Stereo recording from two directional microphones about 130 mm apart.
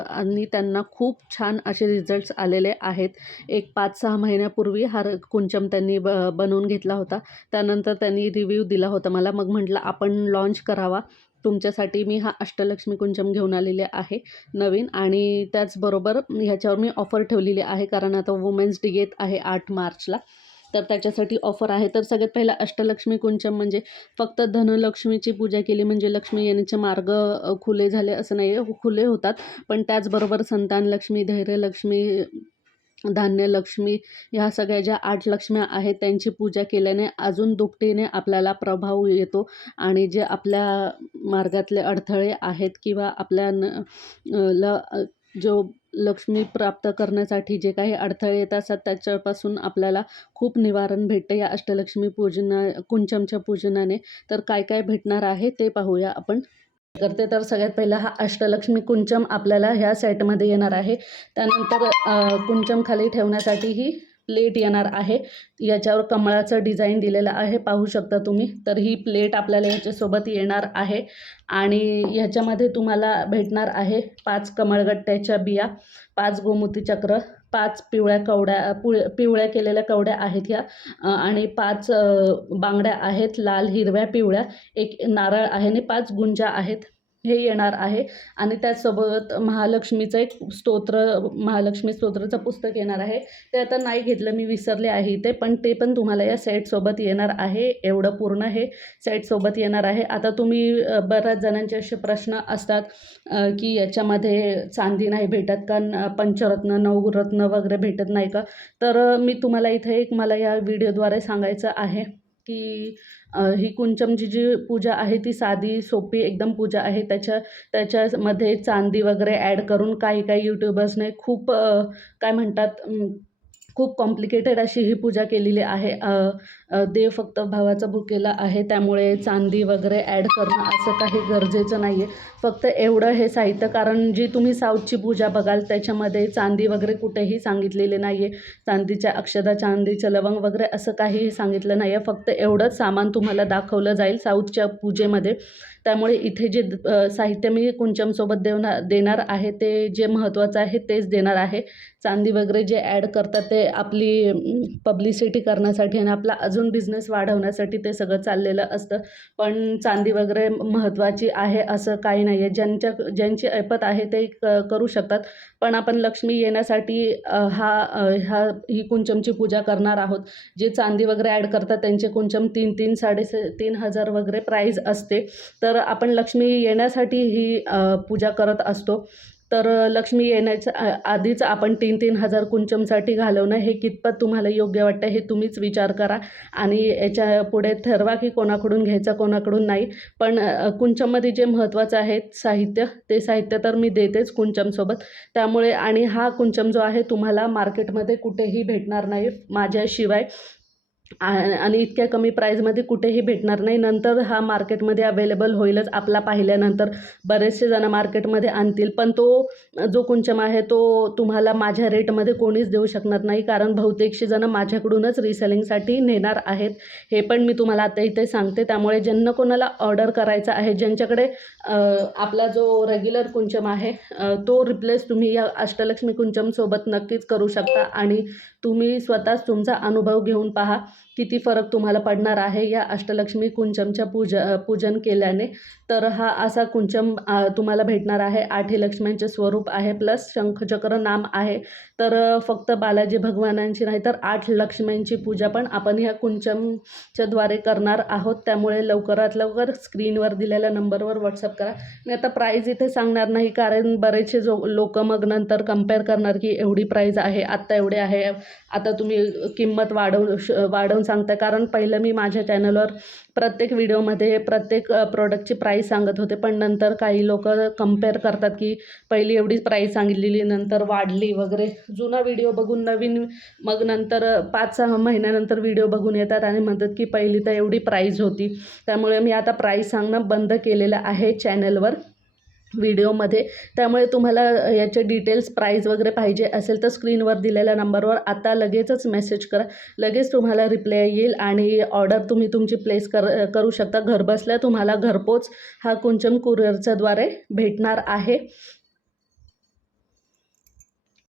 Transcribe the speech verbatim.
आणि त्यांना खूप छान असे रिझल्ट्स आलेले आहेत. एक पाच सहा महिन्यापूर्वी हा कुंचम त्यांनी ब बनवून घेतला होता. त्यानंतर त्यांनी रिव्ह्यू दिला होता मला. मग म्हटलं आपण लॉन्च करावा. तुमच्यासाठी मी हा अष्टलक्ष्मी कुंचम घेऊन आलेले आहे नवीन. आणि त्याचबरोबर ह्याच्यावर मी ऑफर ठेवलेली आहे, कारण आता वुमेन्स डे येत आहे आठ मार्चला, तर त्याच्यासाठी ऑफर आहे. तर सगळ्यात पहिला अष्टलक्ष्मी कुंचम म्हणजे फक्त धनलक्ष्मीची पूजा केली म्हणजे लक्ष्मी येण्याचे मार्ग खुले झाले असं नाही, खुले होतात. पण त्याचबरोबर संतान लक्ष्मी, धैर्यलक्ष्मी, धान्यलक्ष्मी ह्या सगळ्या ज्या आठ लक्ष्म्या आहेत त्यांची पूजा केल्याने अजून दुपटीने आपल्याला प्रभाव येतो. आणि जे आपल्या मार्गातले अडथळे आहेत किंवा आपल्या ल जो लक्ष्मी प्राप्त करण्यासाठी जे काही अडथळे येत असतात त्याच्यापासून आपल्याला खूप निवारण भेटते या अष्टलक्ष्मी पूजना कुंचमच्या पूजनाने. तर काय काय भेटणार आहे ते पाहूया आपण करते. तर सगळ्यात पहिला हा अष्टलक्ष्मी कुंचम आपल्याला ह्या सेटमध्ये येणार आहे. त्यानंतर कुंचम खाली ठेवण्यासाठी ही प्लेट येणार आहे. याच्यावर कमळाचं डिझाईन दिलेलं आहे, पाहू शकता तुम्ही. तर ही प्लेट आपल्याला याच्यासोबत येणार आहे. आणि ह्याच्यामध्ये तुम्हाला भेटणार आहे पाच कमळगट्ट्याच्या बिया, पाच गोमूती चक्र, पाच पिवळ्या कवड्या पिवळ्या केलेल्या कवड्या आहेत ह्या, आणि पाच बांगड्या आहेत लाल, हिरव्या, पिवळ्या, एक नारळ आहे आणि पाच गुंजा आहेत, हे येणार आहे. आणि त्याचसोबत महालक्ष्मीचं एक स्तोत्र, महालक्ष्मी स्तोत्राचं पुस्तक येणार आहे. ते आता नाही घेतलं, मी विसरले आहे इथे, पण ते पण तुम्हाला या सेटसोबत येणार आहे. एवढं पूर्ण हे सेटसोबत येणार आहे. आता तुम्ही बऱ्याच जणांचे असे प्रश्न असतात की याच्यामध्ये चांदी नाही भेटत का, पंचरत्न नवरत्न वगैरे भेटत नाही का. तर मी तुम्हाला इथे एक मला या व्हिडिओद्वारे सांगायचं आहे की ही कुंचमची जी पूजा आहे ती साधी सोपी एकदम पूजा आहे. त्याच्या त्याच्यामध्ये चांदी वगैरे ॲड करून काही काही यूट्यूबर्सने खूप काय म्हणतात खूप कॉम्प्लिकेटेड अशी ही पूजा केलेली आहे. देव फक्त भावाचा भुकेला आहे, त्यामुळे चांदी वगैरे ॲड करणं असं काही गरजेचं नाही आहे. फक्त एवढं हे साहित्य, कारण जी तुम्ही साऊथची पूजा बघाल त्याच्यामध्ये चांदी वगैरे कुठेही सांगितलेले नाही आहे. चांदीच्या अक्षदा, चांदीचं लवंग वगैरे असं काहीही सांगितलं नाही आहे. फक्त एवढंच सामान तुम्हाला दाखवलं जाईल साऊथच्या पूजेमध्ये. त्यामुळे इथे जे साहित्य मी कुंचमसोबत देवणार देणार आहे ते जे महत्त्वाचं आहे तेच देणार आहे. चांदी वगैरे जे ॲड करतात ते आपली पब्लिसिटी करण्यासाठी आणि आपला अजून बिझनेस वाढवण्यासाठी ते सगळं चाललेलं असतं. पण चांदी वगैरे महत्त्वाची आहे असं काही नाही आहे. ज्यांच्या ज्यांची ऐपत आहे ते करू शकतात. पण आपण लक्ष्मी येण्यासाठी हा ह्या ही कुंचमची पूजा करणार आहोत. जे चांदी वगैरे ॲड करतात त्यांचे कोणचम तीन तीन साडे तीन हजार वगैरे प्राईज असते. तर आपण लक्ष्मी येण्यासाठी ही पूजा करत असतो. तर लक्ष्मी येण्याच्या आधीच आपण तीन तीन हजार कुंचमसाठी घालवणं हे कितपत तुम्हाला योग्य वाटतं हे तुम्हीच विचार करा आणि याच्या पुढे ठरवा की कोणाकडून घ्यायचं कोणाकडून नाही. पण कुंचममध्ये जे महत्त्वाचं आहे साहित्य ते साहित्य तर मी देतेच कुंचमसोबत. त्यामुळे आणि हा कुंचम जो आहे तुम्हाला मार्केटमध्ये कुठेही भेटणार नाही माझ्याशिवाय आणि इतक्या कमी प्राईजमध्ये कुठेही भेटणार नाही. नंतर हा मार्केटमध्ये अवेलेबल होईलच. आपला पाहिल्यानंतर बरेचसे जण मार्केटमध्ये आणतील पण तो जो कुंचम आहे तो तुम्हाला माझ्या रेटमध्ये कोणीच देऊ शकणार नाही कारण बहुतेकशे जण माझ्याकडूनच रिसेलिंगसाठी नेणार आहेत हे पण मी तुम्हाला आता इथे सांगते. त्यामुळे ज्यांना कोणाला ऑर्डर करायचं आहे ज्यांच्याकडे आपला जो रेग्युलर कुंचम आहे तो रिप्लेस तुम्ही या अष्टलक्ष्मी कुंचमसोबत नक्कीच करू शकता आणि तुम्ही स्वतःच तुमचा अनुभव घेऊन पहा किती फरक तुम्हाला पडणार आहे या अष्टलक्ष्मी कुंचमच्या पूजा पूजन केल्याने. तर हा असा कुंचम तुम्हाला भेटणार आहे. आठही लक्ष्म्यांचे स्वरूप आहे प्लस शंखचक्र नाम आहे. तर फक्त बालाजी भगवानांची नाही तर आठ लक्ष्म्यांची पूजा पण आपण ह्या कुंचमच्याद्वारे करणार आहोत. त्यामुळे लवकरात लवकर स्क्रीनवर दिलेल्या नंबरवर व्हॉट्सअप करा. मी आता प्राईज इथे सांगणार नाही कारण बरेचसे जो लोक मग नंतर कम्पेअर करणार की एवढी प्राईज आहे आत्ता एवढे आहे आता तुम्ही किंमत वाढवून वाढवून सांगता. कारण पहिलं मी माझ्या चॅनलवर प्रत्येक व्हिडिओमध्ये प्रत्येक प्रोडक्टची प्राईस सांगत होते पण नंतर काही लोक कम्पेअर करतात की पहिली एवढीच प्राईस सांगितलेली नंतर वाढली वगैरे. जुना व्हिडिओ बघून नवीन मग नंतर पाच सहा महिन्यानंतर व्हिडिओ बघून येतात आणि म्हणतात की पहिली तर एवढी प्राईस होती. त्यामुळे मी आता प्राईस सांगणं बंद केलेलं आहे चॅनलवर व्हिडिओमध्ये. त्यामुळे तुम्हाला याचे डिटेल्स प्राईज वगैरे पाहिजे असेल तर स्क्रीनवर दिलेल्या नंबरवर आता लगेचच मेसेज करा. लगेच तुम्हाला रिप्लाय येईल आणि ऑर्डर तुम्ही तुमची प्लेस कर करू शकता. घरबसल्या तुम्हाला घरपोच हा कुंचम कुरिअरच्याद्वारे भेटणार आहे.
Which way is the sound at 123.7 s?
25° right (ahead or behind).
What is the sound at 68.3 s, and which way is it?
A woman's voice, 35° right (ahead or behind).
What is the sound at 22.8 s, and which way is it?
Speech, 30° left (ahead or behind).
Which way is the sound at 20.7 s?
40° left (ahead or behind).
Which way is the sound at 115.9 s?
20° right (ahead or behind).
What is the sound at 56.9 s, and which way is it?
Speech, 35° right (ahead or behind).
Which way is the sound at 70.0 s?
15° right (ahead or behind).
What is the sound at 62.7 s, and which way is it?
Speech, 25° right (ahead or behind).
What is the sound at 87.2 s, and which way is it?
A woman's voice, 20° right (ahead or behind).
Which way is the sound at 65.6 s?
25° right (ahead or behind).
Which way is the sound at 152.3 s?
35° right (ahead or behind).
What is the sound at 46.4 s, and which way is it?
Speech, 25° left (ahead or behind).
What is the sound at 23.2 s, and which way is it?
Speech, 30° left (ahead or behind).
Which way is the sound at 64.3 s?
40° right (ahead or behind).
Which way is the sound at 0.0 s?
20° left (ahead or behind).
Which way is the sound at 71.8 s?
20° left (ahead or behind).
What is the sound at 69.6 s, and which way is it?
Speech, 30° right (ahead or behind).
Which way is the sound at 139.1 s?
15° right (ahead or behind).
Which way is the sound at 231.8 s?
20° right (ahead or behind).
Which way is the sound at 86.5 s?
Centre (ahead or behind).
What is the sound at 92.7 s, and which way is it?
A woman's voice, 25° right (ahead or behind).